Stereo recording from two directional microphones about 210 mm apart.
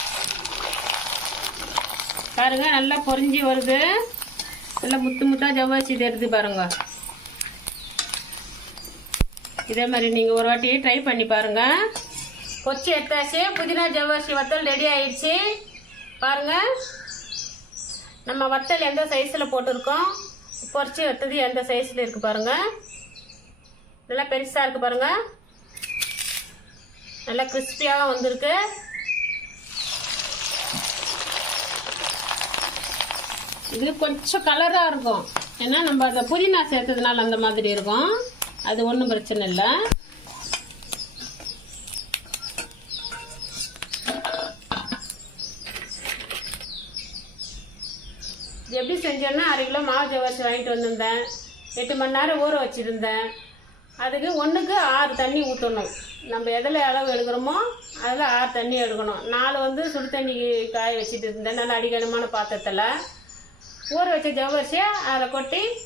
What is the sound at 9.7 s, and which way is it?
A woman's voice, 15° left (ahead or behind).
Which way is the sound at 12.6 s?
10° left (ahead or behind).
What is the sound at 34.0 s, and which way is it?
Speech, 25° left (ahead or behind).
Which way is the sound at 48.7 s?
15° left (ahead or behind).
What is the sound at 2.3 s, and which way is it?
Speech, 25° left (ahead or behind).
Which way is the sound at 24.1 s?
15° left (ahead or behind).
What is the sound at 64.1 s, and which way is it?
A woman's voice, 15° left (ahead or behind).